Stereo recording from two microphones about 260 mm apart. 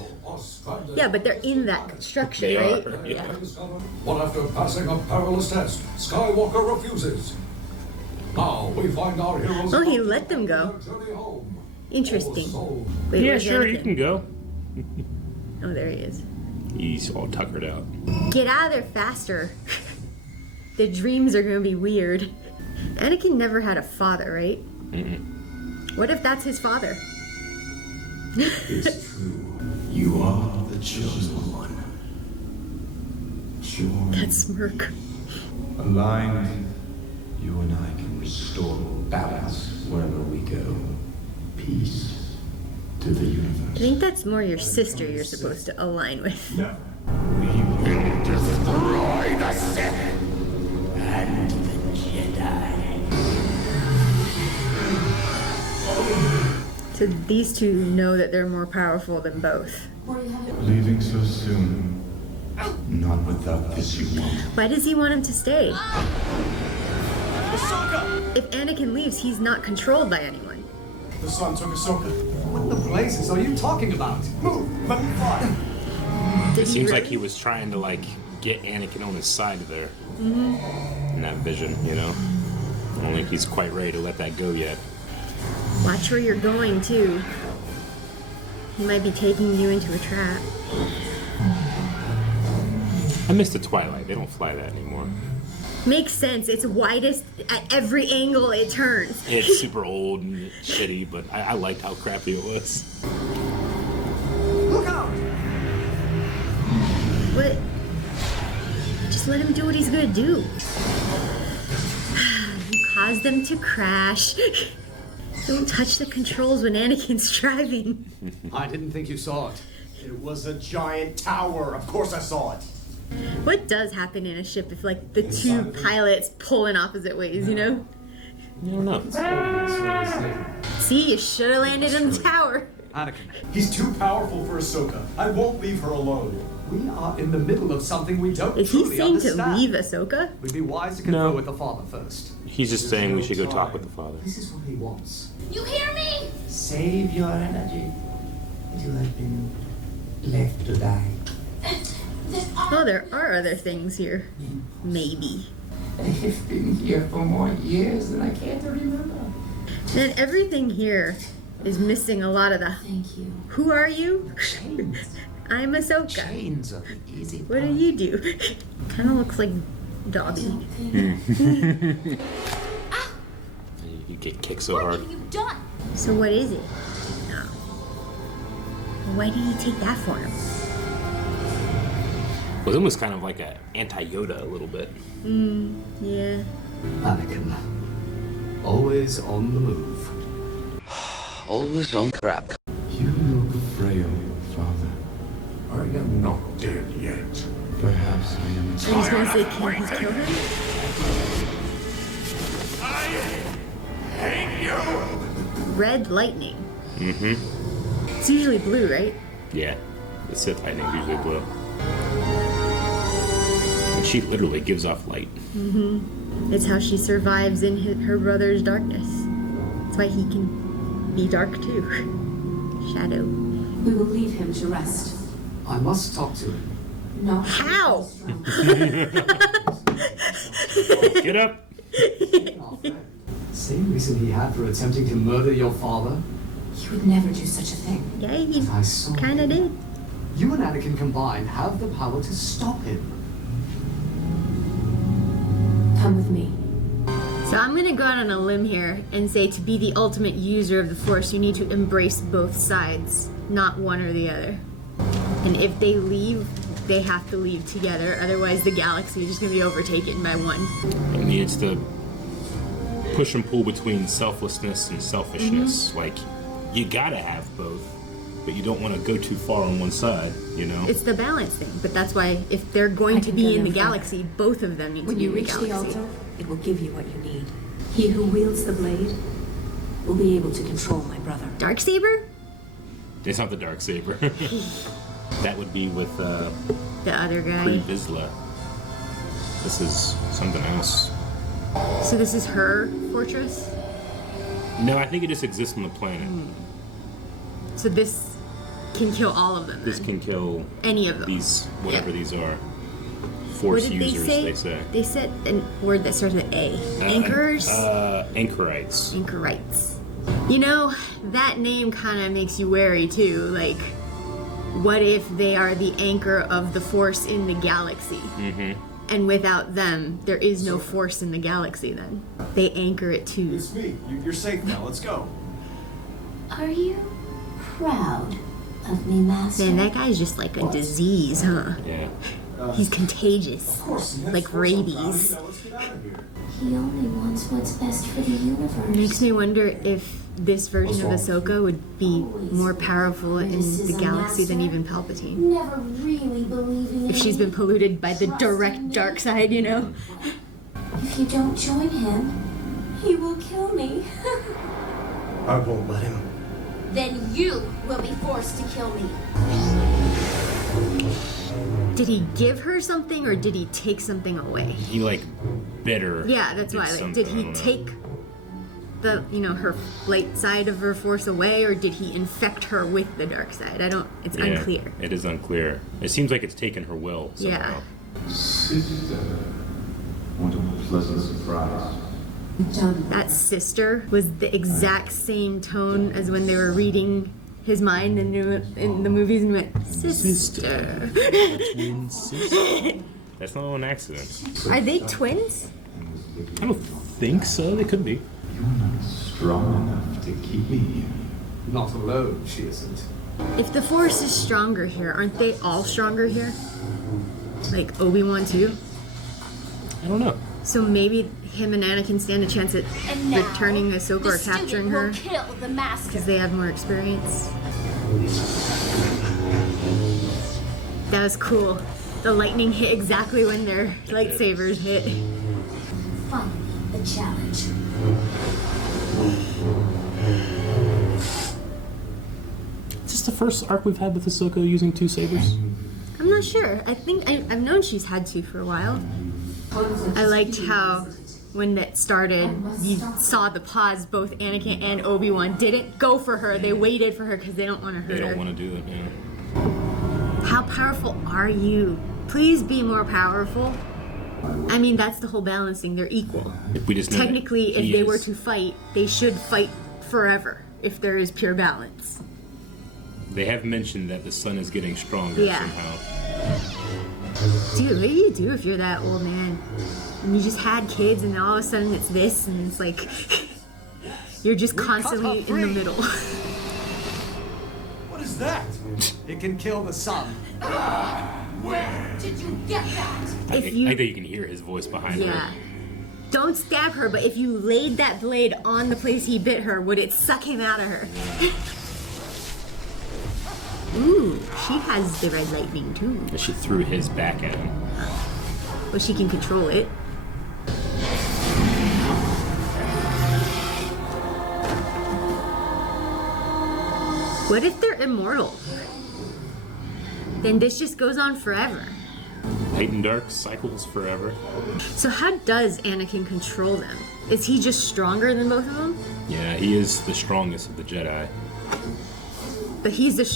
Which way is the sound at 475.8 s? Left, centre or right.
Left.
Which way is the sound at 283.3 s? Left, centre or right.
Right.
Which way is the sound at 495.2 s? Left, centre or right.
Left.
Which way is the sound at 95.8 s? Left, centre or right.
Left.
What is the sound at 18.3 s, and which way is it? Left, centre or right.
A woman's voice, left.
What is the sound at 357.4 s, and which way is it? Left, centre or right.
A woman's voice, centre.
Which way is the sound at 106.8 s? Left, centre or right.
Centre.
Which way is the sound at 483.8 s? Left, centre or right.
Right.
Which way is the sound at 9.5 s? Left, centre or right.
Left.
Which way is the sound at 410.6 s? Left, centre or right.
Left.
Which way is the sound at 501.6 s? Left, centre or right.
Centre.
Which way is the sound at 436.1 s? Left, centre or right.
Left.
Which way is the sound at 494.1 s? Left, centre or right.
Left.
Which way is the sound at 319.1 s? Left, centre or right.
Left.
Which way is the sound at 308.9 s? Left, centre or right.
Left.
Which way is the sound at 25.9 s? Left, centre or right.
Left.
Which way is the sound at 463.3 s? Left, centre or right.
Right.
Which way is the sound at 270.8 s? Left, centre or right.
Left.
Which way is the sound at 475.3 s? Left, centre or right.
Left.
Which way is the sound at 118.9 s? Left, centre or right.
Centre.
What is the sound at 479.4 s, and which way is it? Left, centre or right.
Speech, centre.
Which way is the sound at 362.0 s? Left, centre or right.
Left.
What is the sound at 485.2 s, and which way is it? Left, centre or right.
A woman's voice, left.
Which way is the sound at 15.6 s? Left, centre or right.
Left.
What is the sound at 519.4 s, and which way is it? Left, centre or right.
Speech, right.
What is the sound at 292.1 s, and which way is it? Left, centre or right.
A woman's voice, left.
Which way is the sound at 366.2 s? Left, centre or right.
Left.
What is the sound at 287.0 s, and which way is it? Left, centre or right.
A woman's voice, left.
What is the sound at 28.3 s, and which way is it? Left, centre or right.
A woman's voice, left.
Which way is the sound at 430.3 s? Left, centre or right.
Left.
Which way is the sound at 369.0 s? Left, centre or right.
Left.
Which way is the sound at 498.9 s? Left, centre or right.
Left.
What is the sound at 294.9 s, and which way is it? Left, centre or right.
Speech, right.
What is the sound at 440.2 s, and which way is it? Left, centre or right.
A woman's voice, left.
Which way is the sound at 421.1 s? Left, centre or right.
Left.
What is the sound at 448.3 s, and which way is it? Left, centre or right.
Speech, right.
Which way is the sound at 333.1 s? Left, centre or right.
Left.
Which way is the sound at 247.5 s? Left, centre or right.
Left.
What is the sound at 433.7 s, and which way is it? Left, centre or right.
Speech, centre.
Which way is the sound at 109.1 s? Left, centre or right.
Left.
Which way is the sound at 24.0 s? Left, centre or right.
Left.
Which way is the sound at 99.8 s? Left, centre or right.
Right.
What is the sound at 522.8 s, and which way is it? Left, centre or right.
A woman's voice, left.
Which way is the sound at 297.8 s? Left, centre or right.
Left.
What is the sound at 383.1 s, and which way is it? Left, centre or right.
A woman's voice, left.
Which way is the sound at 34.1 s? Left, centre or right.
Left.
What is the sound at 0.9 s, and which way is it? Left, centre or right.
Speech, left.